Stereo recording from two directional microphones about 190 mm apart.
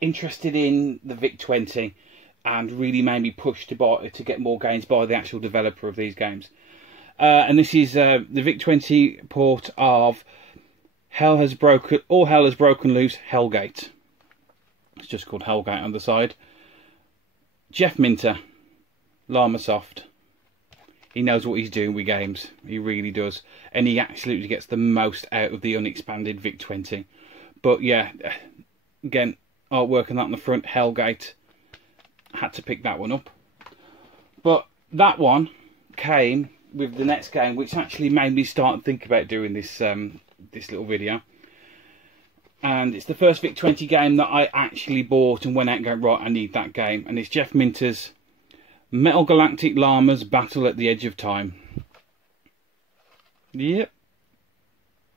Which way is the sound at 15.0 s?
35° right (ahead or behind).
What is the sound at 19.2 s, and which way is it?
Speech, 35° right (ahead or behind).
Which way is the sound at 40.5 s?
40° right (ahead or behind).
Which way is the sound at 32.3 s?
35° right (ahead or behind).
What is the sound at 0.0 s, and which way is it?
Speech, 40° right (ahead or behind).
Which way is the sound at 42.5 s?
40° right (ahead or behind).